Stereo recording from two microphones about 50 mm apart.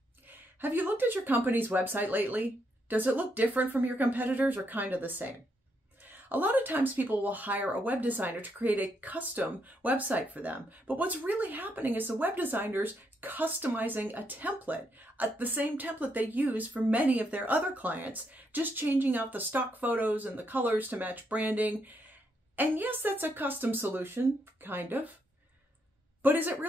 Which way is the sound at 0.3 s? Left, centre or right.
Right.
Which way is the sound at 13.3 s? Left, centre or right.
Right.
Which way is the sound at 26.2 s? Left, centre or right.
Right.